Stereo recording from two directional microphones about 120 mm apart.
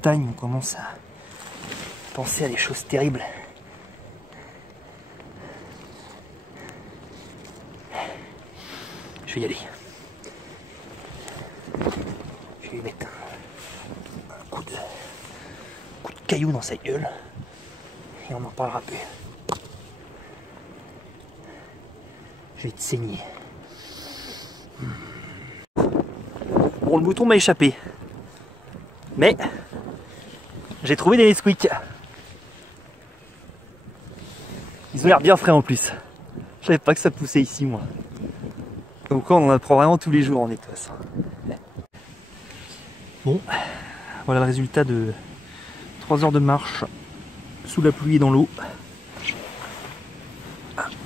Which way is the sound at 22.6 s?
25° right (ahead or behind).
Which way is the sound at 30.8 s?
5° right (ahead or behind).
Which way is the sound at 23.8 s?
35° right (ahead or behind).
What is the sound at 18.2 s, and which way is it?
Speech, 15° right (ahead or behind).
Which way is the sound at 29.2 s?
Centre (ahead or behind).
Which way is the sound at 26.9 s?
Centre (ahead or behind).